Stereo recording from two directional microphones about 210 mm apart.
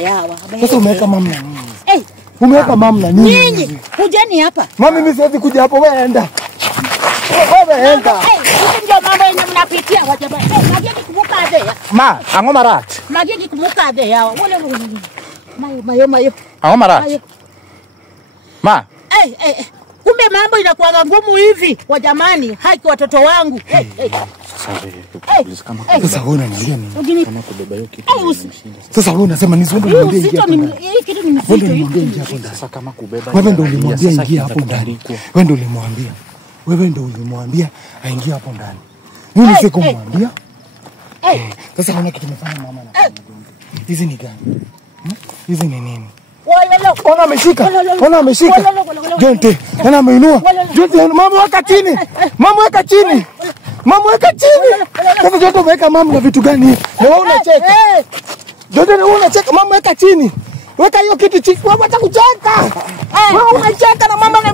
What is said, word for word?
Sasa umeweka mama na nini? Eh, umeweka mama na nini? Nyinyi, kujeni hapa. Mama mimi siwezi kuja hapo, wewe enda. Wewe enda. Eh, ndio mambo yenyewe mnapitia wajaba. Eh, mageni kumuka ade. Ma, ango marat. Mageni kumuka ade yao. Wale mayo mayo mayo. Ango marat. Ma. Eh, eh. Kumbe mambo inakuwa ngumu hivi kwa jamani, haki watoto wangu. Eh, eh. Sasa wewe unaniambia nini? Kama kubeba hiyo kitu inashinda. Sasa wewe unasema ni zondo niambie ingia hapo. Hii kitu ni mzito. Wewe niambie ingia hapo. Sasa kama kubeba. Wewe ndio ulimwambia ingia hapo ndani. Wewe ndio ulimwambia. Wewe ndio ulimwambia aingie hapo ndani. Mimi sikumwambia. Eh. Sasa kuna kitu nimefanya mama na. Hizi ni gani? Hizi ni nini? Ona ameshika. Ona ameshika. Jonte, ona ameinua. Jonte, mama weka chini. Mama weka chini. Mama weka chini. Sasa Jonte umeweka mama na vitu gani? Na wewe unacheka. Jonte wewe unacheka, mama weka chini. Weka hiyo kitu chini. Wewe unataka kucheka. Wewe unacheka na mama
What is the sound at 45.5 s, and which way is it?
Speech, centre (ahead or behind).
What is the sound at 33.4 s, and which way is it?
Speech, 20° right (ahead or behind).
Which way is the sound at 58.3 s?
15° right (ahead or behind).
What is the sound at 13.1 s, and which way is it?
A woman's voice, 50° right (ahead or behind).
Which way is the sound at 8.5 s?
30° left (ahead or behind).